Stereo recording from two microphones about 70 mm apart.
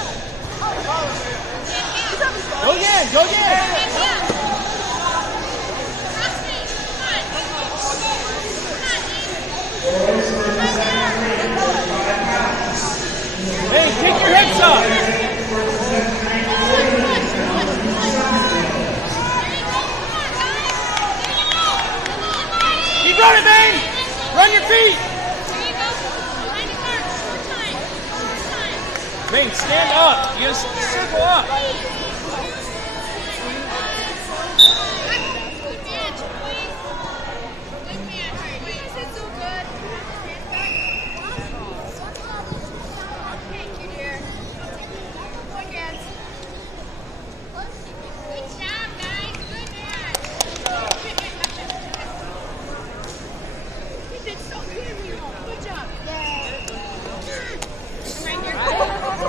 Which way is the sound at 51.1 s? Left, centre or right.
Right.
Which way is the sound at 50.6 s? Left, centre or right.
Right.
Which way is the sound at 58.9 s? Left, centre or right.
Left.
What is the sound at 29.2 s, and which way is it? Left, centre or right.
Speech, right.